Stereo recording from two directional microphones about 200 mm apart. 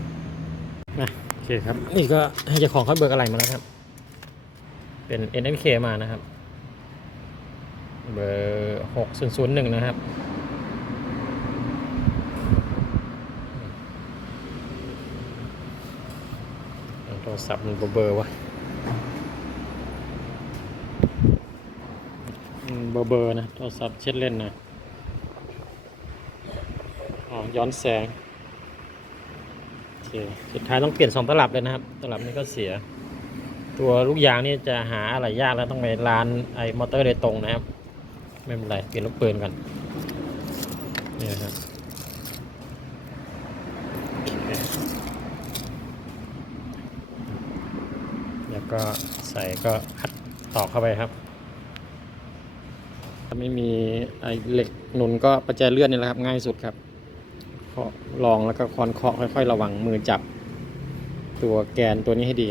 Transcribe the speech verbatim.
นะโอเคครับนี่ก็ให้เจ้าของเขาเบิกอะไรมาแล้วครับเป็น เอ็น เอ็น เค มานะครับเบอร์หกศูนย์ศูนย์หนึ่งนะครับโทรศัพท์มันเบอร์วะเบอร์เบอร์นะโทรศัพท์เช็ดเล่นนะอ๋อย้อนแสงโอเคสุดท้ายต้องเปลี่ยนสองตลับเลยนะครับตลับนี้ก็เสียตัวลูกยางนี่จะหาอะไรยากแล้วต้องไปร้านไอ้มอเตอร์โดยตรงนะครับไม่เป็นไรเปลี่ยนลูกปืนกันนี่นะครับแล้วก็ใส่ก็อัดตอกเข้าไปครับถ้าไม่มีไอ้เหล็กหนุนก็ประแจเลื่อนนี่แหละครับง่ายสุดครับเคาะลองแล้วก็คอนเคาะค่อยๆระวังมือจับตัวแกนตัวนี้ให้ดี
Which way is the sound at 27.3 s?
Centre (ahead or behind).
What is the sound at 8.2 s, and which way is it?
Speech, 5° left (ahead or behind).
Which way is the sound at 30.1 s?
Centre (ahead or behind).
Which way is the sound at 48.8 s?
25° left (ahead or behind).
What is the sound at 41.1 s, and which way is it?
Speech, centre (ahead or behind).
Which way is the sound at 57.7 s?
Centre (ahead or behind).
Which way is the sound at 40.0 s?
20° left (ahead or behind).